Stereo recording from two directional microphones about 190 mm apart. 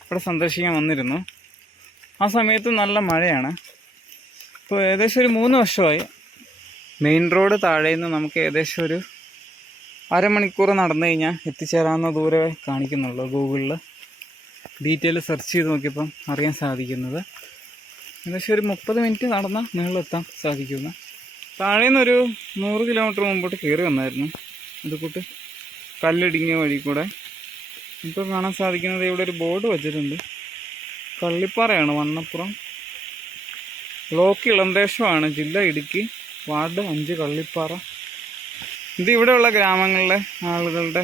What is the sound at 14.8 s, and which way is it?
Speech, 25° left (ahead or behind).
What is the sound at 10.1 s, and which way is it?
Speech, centre (ahead or behind).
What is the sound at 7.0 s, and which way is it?
Speech, 5° left (ahead or behind).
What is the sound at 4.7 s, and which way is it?
Speech, 25° left (ahead or behind).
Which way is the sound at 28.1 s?
15° right (ahead or behind).